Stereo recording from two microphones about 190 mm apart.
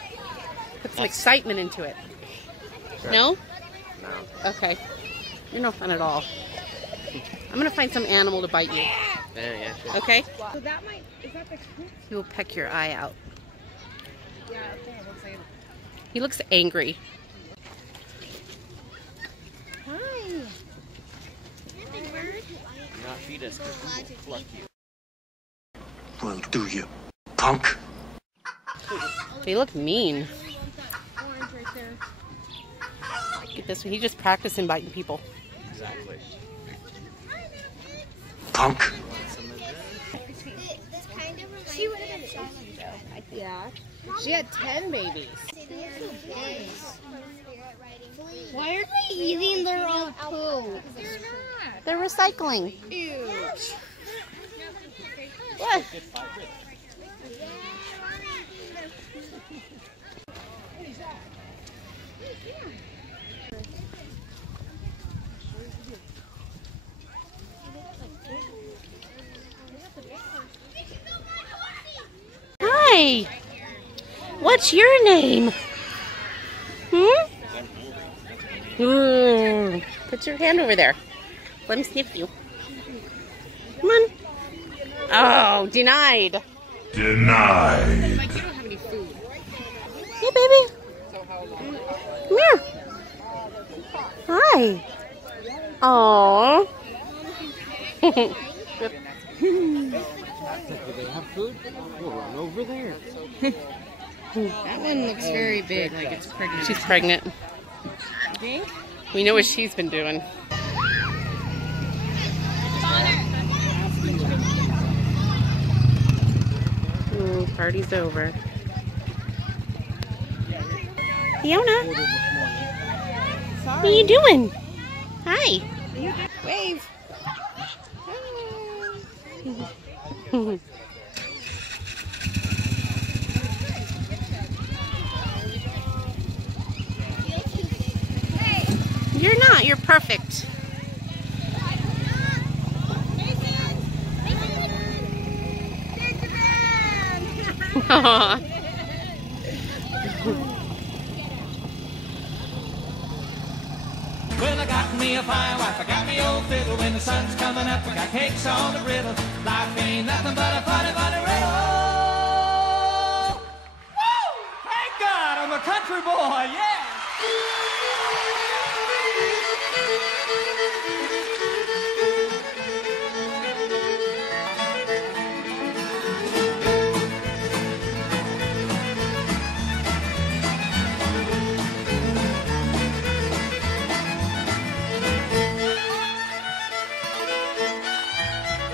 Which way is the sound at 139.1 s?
20° left (ahead or behind).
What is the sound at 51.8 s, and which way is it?
Speech, 15° left (ahead or behind).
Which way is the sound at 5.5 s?
20° left (ahead or behind).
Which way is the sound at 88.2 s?
60° right (ahead or behind).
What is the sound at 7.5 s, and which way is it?
Speech, 15° left (ahead or behind).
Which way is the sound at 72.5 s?
5° left (ahead or behind).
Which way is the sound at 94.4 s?
15° right (ahead or behind).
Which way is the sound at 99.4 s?
55° right (ahead or behind).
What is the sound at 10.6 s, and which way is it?
Speech, 55° left (ahead or behind).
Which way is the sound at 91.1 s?
50° right (ahead or behind).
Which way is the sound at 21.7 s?
60° right (ahead or behind).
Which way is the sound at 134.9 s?
35° right (ahead or behind).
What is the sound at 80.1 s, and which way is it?
A woman's voice, 20° right (ahead or behind).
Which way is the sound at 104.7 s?
50° right (ahead or behind).